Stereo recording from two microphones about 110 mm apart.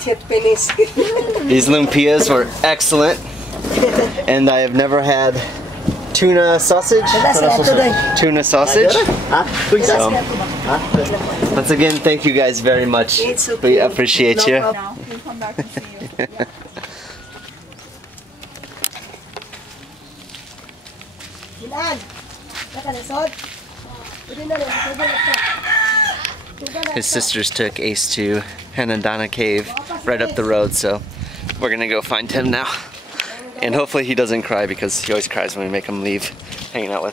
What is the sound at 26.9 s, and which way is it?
Speech, centre (ahead or behind).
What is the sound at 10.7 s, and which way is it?
Speech, 5° right (ahead or behind).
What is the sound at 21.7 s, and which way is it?
Speech, 35° left (ahead or behind).